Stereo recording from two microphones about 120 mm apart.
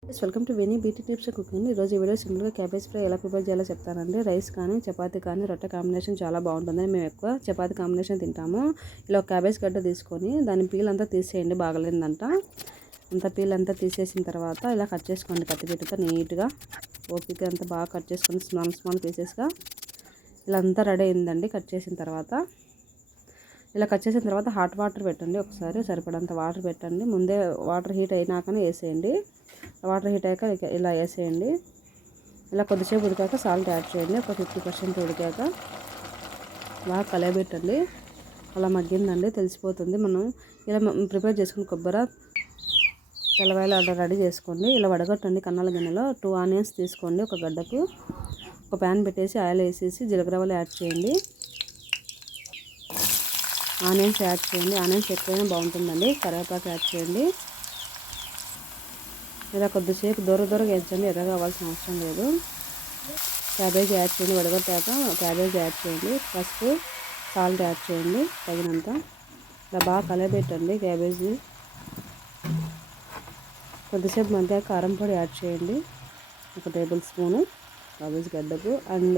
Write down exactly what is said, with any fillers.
Welcome to వెనీ beauty tips cooking. ఈరోజు ఈ video సింపుల్గా క్యాబేజ్ ఫ్రై ఎలా ప్రిపేర్ చేయాలో చెప్తానండి. రైస్ కానీ చపాతీ కానీ రొట్టె కాంబినేషన్ చాలా బాగుంటుంది. మేము ఎక్కువ చపాతీ కాంబినేషన్ తింటాము. ఇలా ఒక క్యాబేజ్ గడ్డ తీసుకొని దాని పీల్ అంతా తీసేయండి, బాగలేదంట. అంత పీల్ అంతా తీసేసిన తర్వాత ఇలా కట్ చేసుకోండి కత్తిపీటతో నీట్గా. ఓపిక అంతా బాగా కట్ చేసుకొని స్మాల్ స్మాల్ పీసెస్గా. ఇలా అంతా రెడీ అయిందండి. కట్ చేసిన తర్వాత ఇలా కట్ చేసిన తర్వాత హాట్ వాటర్ పెట్టండి. ఒకసారి సరిపడంత వాటర్ పెట్టండి. ముందే వాటర్ హీట్ అయినాకనే వేసేయండి. వాటర్ హీట్ అయ్యాక ఇలా వేసేయండి. ఇలా కొద్దిసేపు ఉడికాక సాల్ట్ యాడ్ చేయండి. ఒక ఫిఫ్టీ పర్సెంట్ ఉడికాక బాగా కలయబెట్టండి. అలా మగ్గిందండి, తెలిసిపోతుంది. మనం ఇలా ప్రిపేర్ చేసుకుని కొబ్బరి తెల్లవాయలు అలా రెడీ చేసుకోండి. ఇలా వడగొట్టండి కన్నాల గిన్నెలో. టూ ఆనియన్స్ తీసుకోండి. ఒక గడ్డకు ఒక ప్యాన్ పెట్టేసి ఆయిల్ వేసేసి జీలకర్రలు యాడ్ చేయండి. ఆనియన్స్ యాడ్ చేయండి. ఆనియన్స్ ఎక్కువైనా బాగుంటుందండి. కరివేపాకు యాడ్ చేయండి. ఇలా కొద్దిసేపు దూర దూరంగా వేయించండి, ఎర్రగా కావాల్సిన అవసరం లేదు. క్యాబేజ్ యాడ్ చేయండి. వడగొట్టాక క్యాబేజ్ యాడ్ చేయండి. పసుపు సాల్ట్ యాడ్ చేయండి తగినంత. ఇలా బాగా కలయబెట్టండి క్యాబేజీ. కొద్దిసేపు మగ్గాక కారం పొడి యాడ్ చేయండి, ఒక టేబుల్ స్పూను క్యాబేజ్ గడ్డకు. అండ్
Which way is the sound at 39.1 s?
15° right (ahead or behind).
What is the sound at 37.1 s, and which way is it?
Speech, 15° right (ahead or behind).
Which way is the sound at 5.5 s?
10° right (ahead or behind).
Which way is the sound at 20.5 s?
15° right (ahead or behind).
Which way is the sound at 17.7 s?
5° right (ahead or behind).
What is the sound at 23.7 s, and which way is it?
Speech, 10° right (ahead or behind).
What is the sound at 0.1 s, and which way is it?
Speech, 30° right (ahead or behind).